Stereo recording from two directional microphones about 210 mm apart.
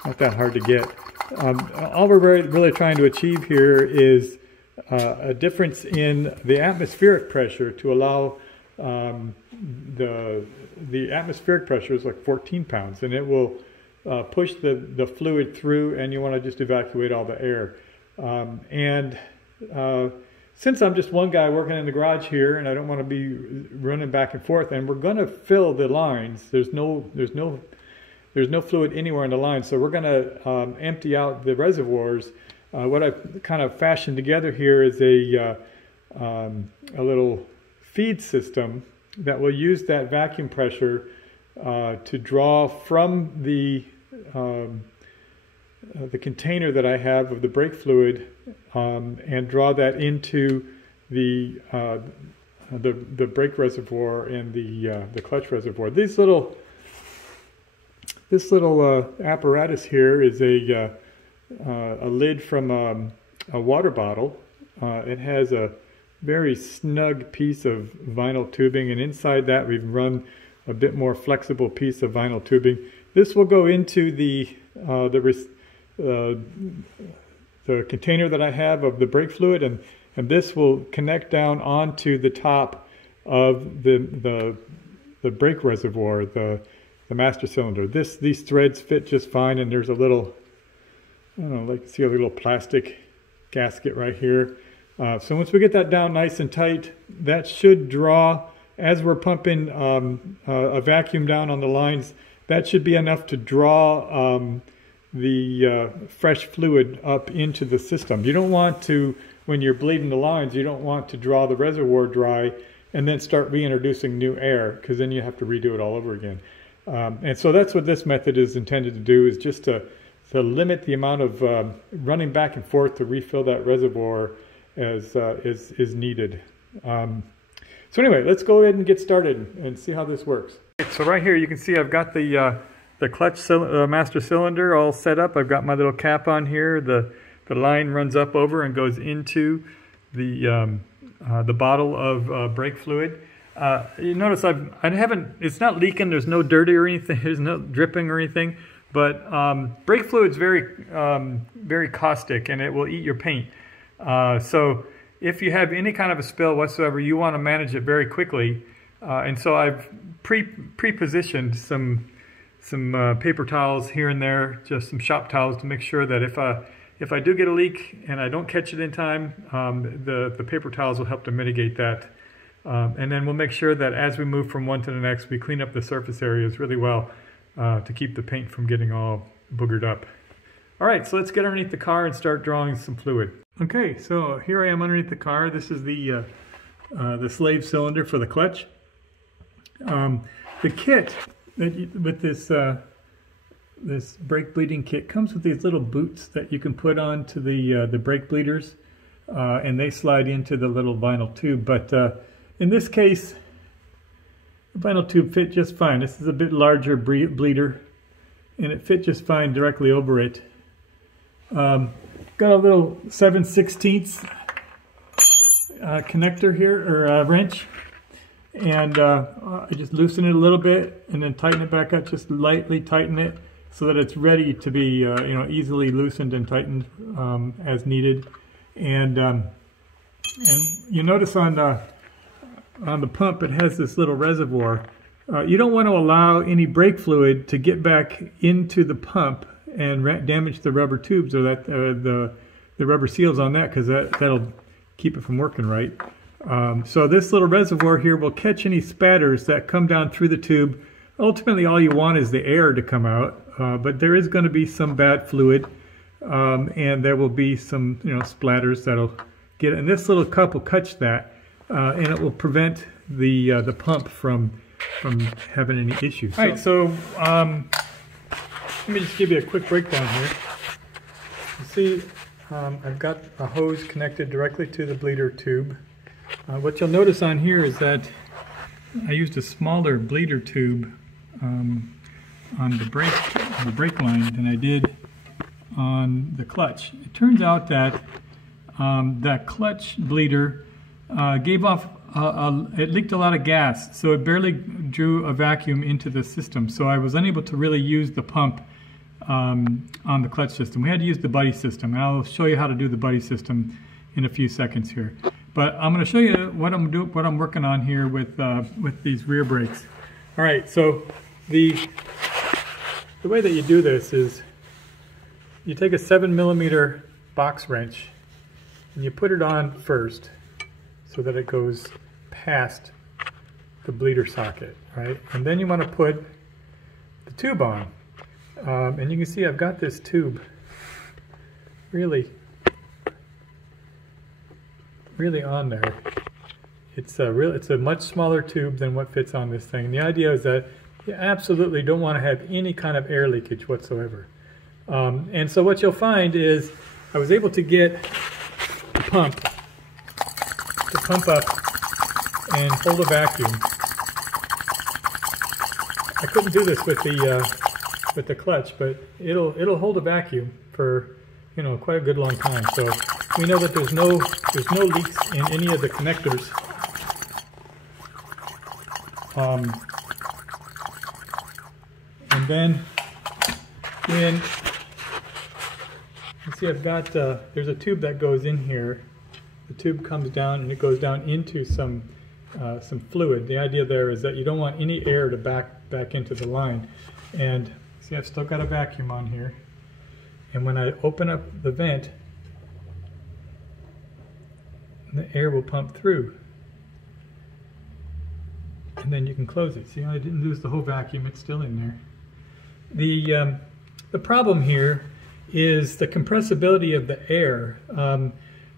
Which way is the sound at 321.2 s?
15° right (ahead or behind).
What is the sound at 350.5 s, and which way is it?
Clip-clop, 15° right (ahead or behind).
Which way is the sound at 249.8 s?
30° right (ahead or behind).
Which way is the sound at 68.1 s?
35° left (ahead or behind).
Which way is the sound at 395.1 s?
20° left (ahead or behind).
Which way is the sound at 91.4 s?
35° left (ahead or behind).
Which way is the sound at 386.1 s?
30° left (ahead or behind).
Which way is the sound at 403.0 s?
15° left (ahead or behind).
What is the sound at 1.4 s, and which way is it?
Speech, 45° left (ahead or behind).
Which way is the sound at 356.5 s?
10° right (ahead or behind).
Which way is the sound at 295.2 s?
15° left (ahead or behind).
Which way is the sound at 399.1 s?
20° left (ahead or behind).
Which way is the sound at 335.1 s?
15° right (ahead or behind).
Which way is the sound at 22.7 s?
40° left (ahead or behind).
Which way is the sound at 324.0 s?
20° right (ahead or behind).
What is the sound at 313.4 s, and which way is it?
A man's voice, 10° right (ahead or behind).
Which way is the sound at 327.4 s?
20° right (ahead or behind).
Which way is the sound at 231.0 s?
35° right (ahead or behind).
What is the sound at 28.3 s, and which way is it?
Speech, 35° left (ahead or behind).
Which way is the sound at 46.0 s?
35° left (ahead or behind).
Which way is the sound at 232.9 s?
30° right (ahead or behind).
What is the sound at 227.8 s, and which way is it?
Speech, 40° right (ahead or behind).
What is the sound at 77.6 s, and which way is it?
Speech, 35° left (ahead or behind).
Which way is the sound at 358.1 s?
15° right (ahead or behind).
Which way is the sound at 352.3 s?
5° right (ahead or behind).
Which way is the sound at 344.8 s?
25° right (ahead or behind).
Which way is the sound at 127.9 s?
35° left (ahead or behind).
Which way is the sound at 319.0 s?
15° right (ahead or behind).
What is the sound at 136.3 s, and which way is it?
A man's voice, 5° right (ahead or behind).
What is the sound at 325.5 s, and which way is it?
Speech, 20° right (ahead or behind).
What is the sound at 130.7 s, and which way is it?
Speech, centre (ahead or behind).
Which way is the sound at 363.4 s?
10° right (ahead or behind).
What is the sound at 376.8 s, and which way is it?
Speech, 15° left (ahead or behind).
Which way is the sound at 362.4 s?
Centre (ahead or behind).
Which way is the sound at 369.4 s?
15° right (ahead or behind).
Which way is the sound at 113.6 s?
30° left (ahead or behind).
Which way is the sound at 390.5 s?
20° left (ahead or behind).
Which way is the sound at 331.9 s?
20° right (ahead or behind).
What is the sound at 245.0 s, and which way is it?
Speech, 35° right (ahead or behind).